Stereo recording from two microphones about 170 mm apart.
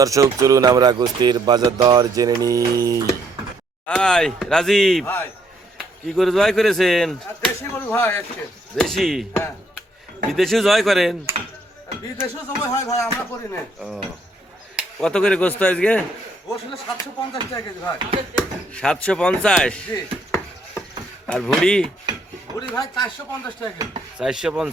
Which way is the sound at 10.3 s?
Centre (ahead or behind).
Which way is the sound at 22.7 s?
20° left (ahead or behind).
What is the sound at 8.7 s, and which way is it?
Speech, centre (ahead or behind).